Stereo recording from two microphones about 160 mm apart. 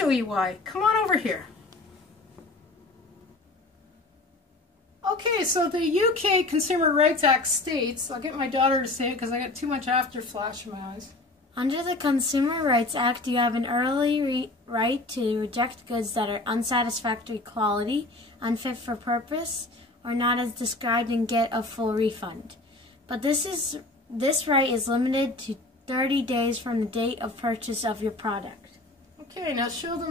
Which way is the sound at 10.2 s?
25° right (ahead or behind).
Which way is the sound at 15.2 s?
30° right (ahead or behind).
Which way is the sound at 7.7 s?
25° right (ahead or behind).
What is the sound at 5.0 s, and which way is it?
A woman's voice, 30° right (ahead or behind).